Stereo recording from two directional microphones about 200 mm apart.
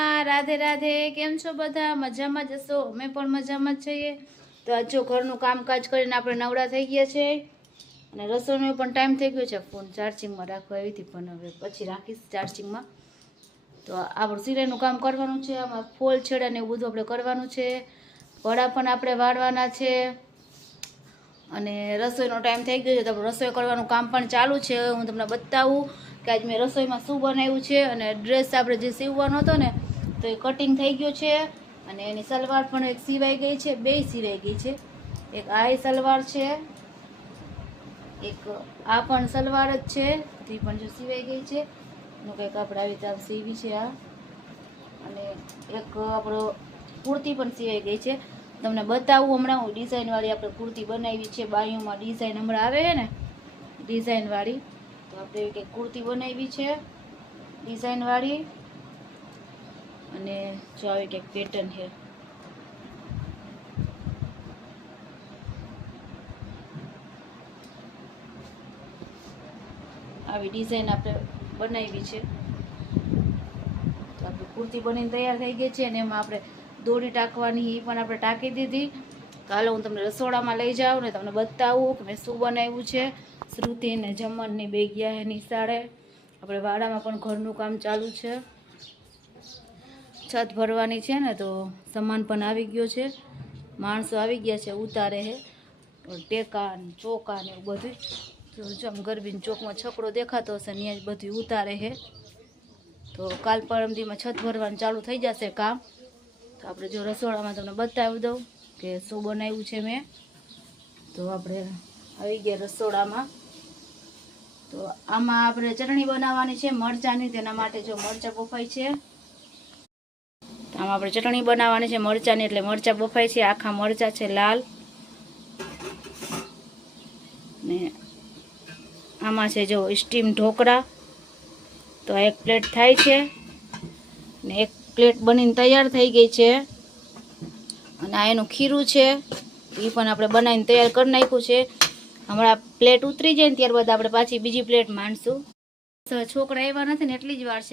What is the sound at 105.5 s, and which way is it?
Speech, centre (ahead or behind).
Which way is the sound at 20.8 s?
5° right (ahead or behind).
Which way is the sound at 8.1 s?
5° left (ahead or behind).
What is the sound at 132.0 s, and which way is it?
Speech, 5° left (ahead or behind).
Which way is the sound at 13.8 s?
5° right (ahead or behind).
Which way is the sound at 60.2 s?
10° right (ahead or behind).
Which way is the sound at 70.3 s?
30° right (ahead or behind).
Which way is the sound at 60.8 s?
30° right (ahead or behind).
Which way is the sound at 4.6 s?
10° left (ahead or behind).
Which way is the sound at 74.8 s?
15° right (ahead or behind).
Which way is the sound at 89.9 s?
Centre (ahead or behind).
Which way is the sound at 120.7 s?
Centre (ahead or behind).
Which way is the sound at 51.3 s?
Centre (ahead or behind).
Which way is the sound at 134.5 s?
5° left (ahead or behind).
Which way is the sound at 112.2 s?
15° right (ahead or behind).